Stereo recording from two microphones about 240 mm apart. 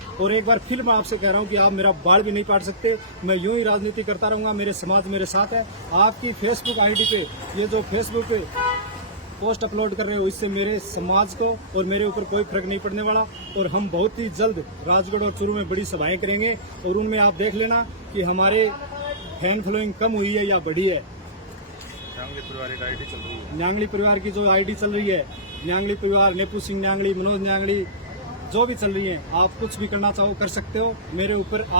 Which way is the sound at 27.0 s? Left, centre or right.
Right.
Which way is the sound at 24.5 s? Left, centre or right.
Right.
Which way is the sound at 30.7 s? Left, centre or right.
Right.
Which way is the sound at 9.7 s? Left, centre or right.
Right.